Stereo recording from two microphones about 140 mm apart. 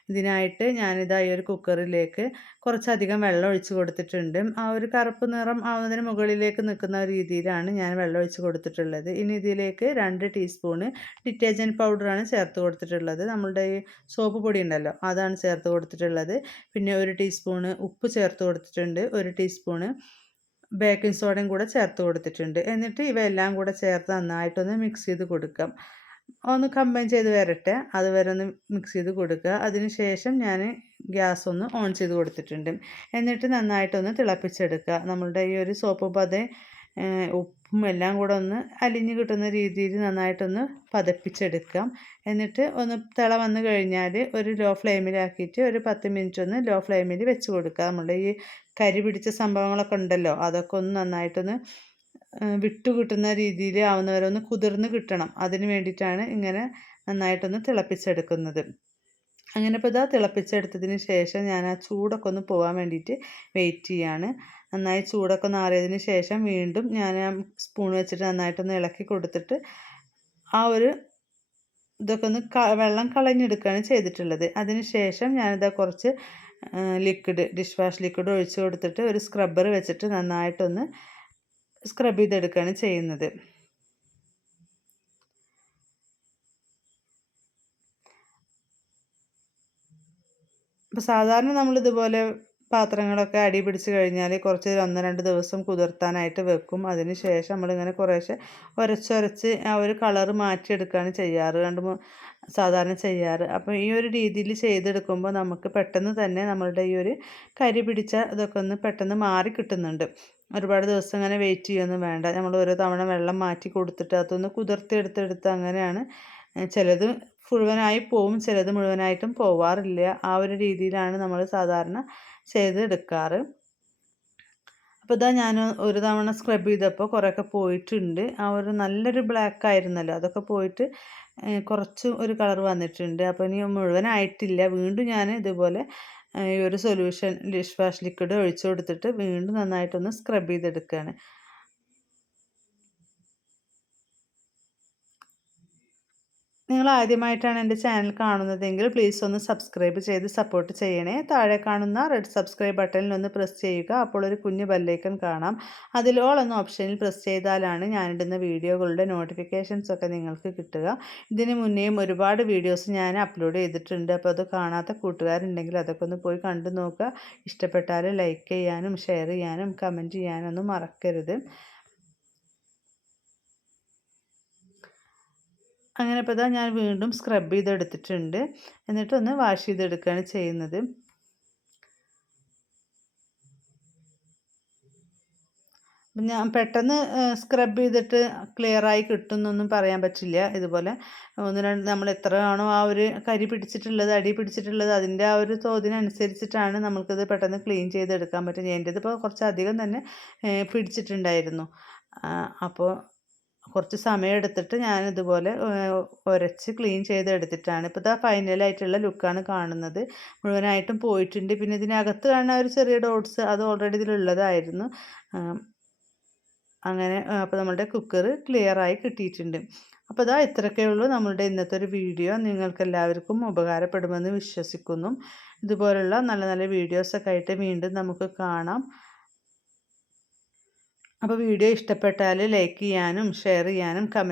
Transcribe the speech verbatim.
ഇതിനായിട്ട് ഞാനിതാ ഈ ഒരു കുക്കറിലേക്ക് കുറച്ചധികം വെള്ളം ഒഴിച്ച് കൊടുത്തിട്ടുണ്ട്. ആ ഒരു കറുപ്പ് നിറം ആവുന്നതിന് മുകളിലേക്ക് നിൽക്കുന്ന രീതിയിലാണ് ഞാൻ വെള്ളം ഒഴിച്ച് കൊടുത്തിട്ടുള്ളത്. ഇനി ഇതിലേക്ക് രണ്ട് ടീസ്പൂണ് ഡിറ്റർജൻറ്റ് പൗഡറാണ് ചേർത്ത് കൊടുത്തിട്ടുള്ളത്. നമ്മളുടെ ഈ സോപ്പ് പൊടി ഉണ്ടല്ലോ അതാണ് ചേർത്ത് കൊടുത്തിട്ടുള്ളത്. പിന്നെ ഒരു ടീസ്പൂണ് ഉപ്പ് ചേർത്ത് കൊടുത്തിട്ടുണ്ട്. ഒരു ടീസ്പൂണ് ബേക്കിംഗ് സോഡയും കൂടെ ചേർത്ത് കൊടുത്തിട്ടുണ്ട്. എന്നിട്ട് ഇവയെല്ലാം കൂടെ ചേർത്ത് നന്നായിട്ടൊന്ന് മിക്സ് ചെയ്ത് കൊടുക്കാം. ഒന്ന് കമ്പൈൻ ചെയ്ത് വരട്ടെ, അതുവരെ ഒന്ന് മിക്സ് ചെയ്ത് കൊടുക്കുക. അതിന് ശേഷം ഞാൻ ഗ്യാസ് ഒന്ന് ഓൺ ചെയ്ത് കൊടുത്തിട്ടുണ്ട്. എന്നിട്ട് നന്നായിട്ടൊന്ന് തിളപ്പിച്ചെടുക്കുക. നമ്മളുടെ ഈ ഒരു സോപ്പ് പത ഉപ്പും എല്ലാം കൂടെ ഒന്ന് അലിഞ്ഞ് കിട്ടുന്ന രീതിയിൽ നന്നായിട്ടൊന്ന് പതപ്പിച്ചെടുക്കാം. എന്നിട്ട് ഒന്ന് തിള വന്ന് കഴിഞ്ഞാൽ ഒരു ലോ ഫ്ലെയിമിലാക്കിയിട്ട് ഒരു പത്ത് മിനിറ്റ് ഒന്ന് ലോ ഫ്ലെയിമിൽ വെച്ച് കൊടുക്കുക. നമ്മുടെ ഈ കരി പിടിച്ച സംഭവങ്ങളൊക്കെ ഉണ്ടല്ലോ അതൊക്കെ ഒന്ന് നന്നായിട്ടൊന്ന് വിട്ടു കിട്ടുന്ന രീതിയിൽ ആവുന്നവരെ ഒന്ന് കുതിർന്ന് കിട്ടണം. അതിന് വേണ്ടിയിട്ടാണ് ഇങ്ങനെ നന്നായിട്ടൊന്ന് തിളപ്പിച്ചെടുക്കുന്നത്. അങ്ങനെ ഇപ്പോൾ ഇതാ തിളപ്പിച്ചെടുത്തതിന് ശേഷം ഞാൻ ആ ചൂടൊക്കെ ഒന്ന് പോകാൻ വേണ്ടിയിട്ട് വെയിറ്റ് ചെയ്യാണ്. നന്നായി ചൂടൊക്കെ നാറിയതിന് ശേഷം വീണ്ടും ഞാൻ ആ സ്പൂൺ വെച്ചിട്ട് നന്നായിട്ടൊന്ന് ഇളക്കി കൊടുത്തിട്ട് ആ ഒരു ഇതൊക്കെ ഒന്ന് വെള്ളം കളഞ്ഞെടുക്കുകയാണ് ചെയ്തിട്ടുള്ളത്. അതിന് ശേഷം ഞാനിതാ കുറച്ച് ലിക്വിഡ് ഡിഷ് വാഷ് ലിക്വിഡ് ഒഴിച്ച് കൊടുത്തിട്ട് ഒരു സ്ക്രബ്ബർ വെച്ചിട്ട് നന്നായിട്ടൊന്ന് സ്ക്രബ് ചെയ്തെടുക്കുകയാണ് ചെയ്യുന്നത്. അപ്പോൾ സാധാരണ നമ്മളിതുപോലെ പാത്രങ്ങളൊക്കെ അടി പിടിച്ച് കഴിഞ്ഞാൽ കുറച്ച് ഒന്ന് രണ്ട് ദിവസം കുതിർത്താനായിട്ട് വെക്കും. അതിന് ശേഷം നമ്മളിങ്ങനെ കുറേശ്ശെ ഉരച്ചൊരച്ച് ആ ഒരു കളറ് മാറ്റിയെടുക്കുകയാണ് ചെയ്യാറ്, രണ്ട് സാധാരണ ചെയ്യാറ്. അപ്പോൾ ഈ ഒരു രീതിയിൽ ചെയ്തെടുക്കുമ്പോൾ നമുക്ക് പെട്ടെന്ന് തന്നെ നമ്മളുടെ ഈ ഒരു കരി പിടിച്ച ഇതൊക്കെ ഒന്ന് പെട്ടെന്ന് മാറി കിട്ടുന്നുണ്ട്. ഒരുപാട് ദിവസം അങ്ങനെ വെയിറ്റ് ചെയ്യൊന്നും വേണ്ട. നമ്മൾ ഓരോ തവണ വെള്ളം മാറ്റി കൊടുത്തിട്ട് അതൊന്ന് കുതിർത്തെടുത്തെടുത്ത് അങ്ങനെയാണ്. ചിലത് മുഴുവനായി പോവും, ചിലത് മുഴുവനായിട്ടും പോവാറില്ല. ആ ഒരു രീതിയിലാണ് നമ്മൾ സാധാരണ ചെയ്തെടുക്കാറ്. അപ്പോൾ ഇതാ ഞാൻ ഒരു തവണ സ്ക്രബ് ചെയ്തപ്പോൾ കുറേയൊക്കെ പോയിട്ടുണ്ട്. ആ ഒരു നല്ലൊരു ബ്ലാക്ക് ആയിരുന്നല്ലോ അതൊക്കെ പോയിട്ട് കുറച്ച് ഒരു കളർ വന്നിട്ടുണ്ട്. അപ്പോൾ ഇനി മുഴുവനായിട്ടില്ല. വീണ്ടും ഞാൻ ഇതുപോലെ ഈ ഒരു സൊല്യൂഷൻ ഡിഷ് വാഷ് ലിക്വിഡ് ഒഴിച്ചു കൊടുത്തിട്ട് വീണ്ടും നന്നായിട്ടൊന്ന് സ്ക്രബ് ചെയ്തെടുക്കുകയാണ്. നിങ്ങൾ ആദ്യമായിട്ടാണ് എൻ്റെ ചാനൽ കാണുന്നതെങ്കിൽ പ്ലീസ് ഒന്ന് സബ്സ്ക്രൈബ് ചെയ്ത് സപ്പോർട്ട് ചെയ്യണേ. താഴെ കാണുന്ന റെഡ് സബ്സ്ക്രൈബ് ബട്ടണിൽ ഒന്ന് പ്രസ് ചെയ്യുക. അപ്പോൾ ഒരു കുഞ്ഞു ബെല്ലൈക്കൺ കാണാം. അതിൽ ഓൾ എന്ന ഓപ്ഷനിൽ പ്രസ് ചെയ്താലാണ് ഞാനിടുന്ന വീഡിയോകളുടെ നോട്ടിഫിക്കേഷൻസ് ഒക്കെ നിങ്ങൾക്ക് കിട്ടുക. ഇതിന് മുന്നേയും ഒരുപാട് വീഡിയോസ് ഞാൻ അപ്ലോഡ് ചെയ്തിട്ടുണ്ട്. അപ്പോൾ അത് കാണാത്ത കൂട്ടുകാരുണ്ടെങ്കിൽ അതൊക്കെ ഒന്ന് പോയി കണ്ടു നോക്കുക. ഇഷ്ടപ്പെട്ടാൽ ലൈക്ക് ചെയ്യാനും ഷെയർ ചെയ്യാനും കമൻറ്റ് ചെയ്യാനൊന്നും മറക്കരുത്. അങ്ങനെ ഇപ്പോൾ ഇതാ ഞാൻ വീണ്ടും സ്ക്രബ് ചെയ്തെടുത്തിട്ടുണ്ട്. എന്നിട്ടൊന്ന് വാഷ് ചെയ്തെടുക്കുകയാണ് ചെയ്യുന്നത്. ഞാൻ പെട്ടെന്ന് സ്ക്രബ് ചെയ്തിട്ട് ക്ലിയറായി കിട്ടുമെന്നൊന്നും പറയാൻ പറ്റില്ല. ഇതുപോലെ ഒന്ന് രണ്ട് നമ്മൾ എത്രയാണോ ആ ഒരു കരി പിടിച്ചിട്ടുള്ളത് അടി പിടിച്ചിട്ടുള്ളത് അതിൻ്റെ ആ ഒരു തോതിനനുസരിച്ചിട്ടാണ് നമുക്കിത് പെട്ടെന്ന് ക്ലീൻ ചെയ്തെടുക്കാൻ പറ്റും. എൻ്റേത് ഇപ്പോൾ കുറച്ചധികം തന്നെ പിടിച്ചിട്ടുണ്ടായിരുന്നു. അപ്പോൾ കുറച്ച് സമയം എടുത്തിട്ട് ഞാനിതുപോലെ ഉരച്ച് ക്ലീൻ ചെയ്തെടുത്തിട്ടാണ് ഇപ്പോൾ ഇതാ ഫൈനലായിട്ടുള്ള ലുക്കാണ് കാണുന്നത്. മുഴുവനായിട്ടും പോയിട്ടുണ്ട്. പിന്നെ ഇതിനകത്ത് കാണുന്ന ഒരു ചെറിയ ഡോട്ട്സ് അത് ഓൾറെഡി ഇതിലുള്ളതായിരുന്നു. അങ്ങനെ അപ്പോൾ നമ്മളുടെ കുക്കർ ക്ലിയറായി കിട്ടിയിട്ടുണ്ട്. അപ്പോൾ ഇതാ ഇത്രയൊക്കെ ഉള്ളൂ നമ്മളുടെ ഇന്നത്തെ ഒരു വീഡിയോ. നിങ്ങൾക്ക് എല്ലാവർക്കും ഉപകാരപ്പെടുമെന്ന് വിശ്വസിക്കുന്നു. ഇതുപോലുള്ള നല്ല നല്ല വീഡിയോസൊക്കെ ആയിട്ട് വീണ്ടും നമുക്ക് കാണാം. അപ്പോൾ വീഡിയോ ഇഷ്ടപ്പെട്ടാൽ ലൈക്ക് ചെയ്യാനും ഷെയർ ചെയ്യാനും കമൻറ്റ്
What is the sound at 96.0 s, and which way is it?
A woman's voice, centre (ahead or behind).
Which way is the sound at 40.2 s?
25° right (ahead or behind).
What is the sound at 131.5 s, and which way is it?
Speech, 25° right (ahead or behind).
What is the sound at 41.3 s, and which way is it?
A woman's voice, 25° right (ahead or behind).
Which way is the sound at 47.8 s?
20° right (ahead or behind).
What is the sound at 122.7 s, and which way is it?
Speech, 10° right (ahead or behind).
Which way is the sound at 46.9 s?
5° right (ahead or behind).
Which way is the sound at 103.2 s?
10° right (ahead or behind).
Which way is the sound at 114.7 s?
5° left (ahead or behind).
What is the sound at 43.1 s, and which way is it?
Speech, centre (ahead or behind).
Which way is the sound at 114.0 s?
25° right (ahead or behind).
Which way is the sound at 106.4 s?
5° right (ahead or behind).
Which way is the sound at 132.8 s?
Centre (ahead or behind).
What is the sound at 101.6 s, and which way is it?
Speech, 5° right (ahead or behind).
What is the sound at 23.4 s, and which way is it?
Speech, 15° left (ahead or behind).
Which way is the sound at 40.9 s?
5° right (ahead or behind).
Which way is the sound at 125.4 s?
Centre (ahead or behind).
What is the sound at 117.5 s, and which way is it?
A woman's voice, centre (ahead or behind).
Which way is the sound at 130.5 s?
5° right (ahead or behind).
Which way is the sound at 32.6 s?
20° right (ahead or behind).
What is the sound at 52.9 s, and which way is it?
A woman's voice, 20° right (ahead or behind).